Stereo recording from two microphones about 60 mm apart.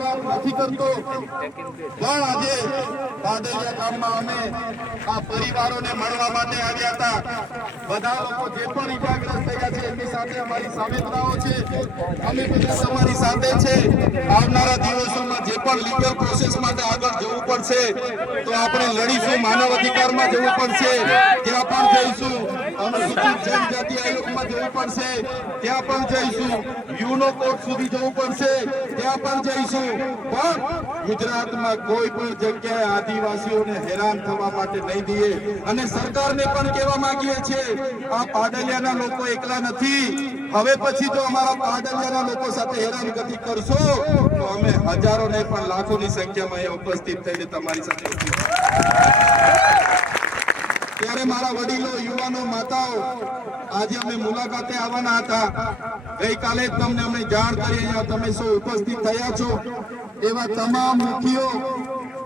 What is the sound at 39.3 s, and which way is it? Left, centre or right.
A man's voice, right.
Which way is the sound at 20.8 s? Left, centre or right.
Centre.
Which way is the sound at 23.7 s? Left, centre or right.
Left.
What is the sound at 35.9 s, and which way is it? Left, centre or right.
Speech, left.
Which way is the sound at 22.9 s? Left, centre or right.
Centre.